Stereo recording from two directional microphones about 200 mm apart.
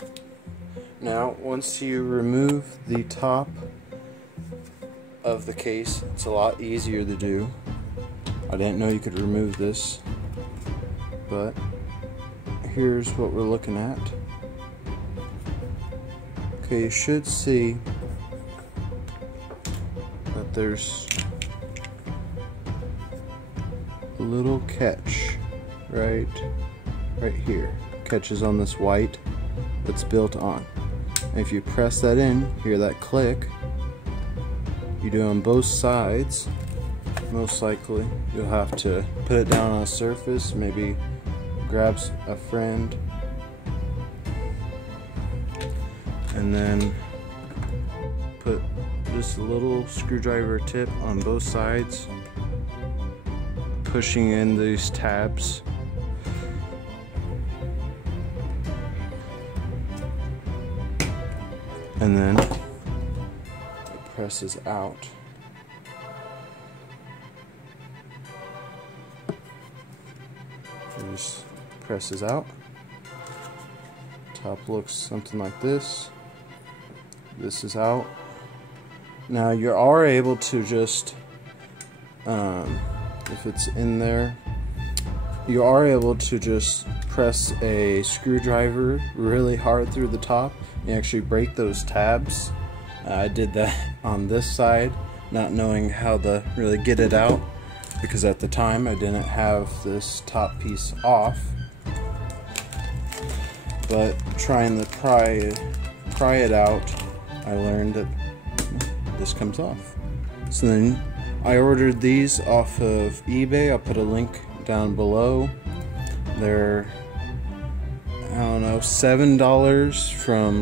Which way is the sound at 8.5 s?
25° right (ahead or behind).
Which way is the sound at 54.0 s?
65° right (ahead or behind).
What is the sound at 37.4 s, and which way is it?
Speech, 25° right (ahead or behind).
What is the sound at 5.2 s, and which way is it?
Speech, 30° right (ahead or behind).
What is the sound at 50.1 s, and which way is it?
Speech, 45° right (ahead or behind).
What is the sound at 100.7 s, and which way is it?
Speech, 25° right (ahead or behind).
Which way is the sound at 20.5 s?
20° right (ahead or behind).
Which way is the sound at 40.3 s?
25° right (ahead or behind).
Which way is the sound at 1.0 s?
15° right (ahead or behind).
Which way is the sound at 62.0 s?
65° right (ahead or behind).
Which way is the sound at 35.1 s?
25° right (ahead or behind).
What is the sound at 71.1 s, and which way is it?
Speech, 20° right (ahead or behind).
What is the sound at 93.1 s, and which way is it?
Speech, 30° right (ahead or behind).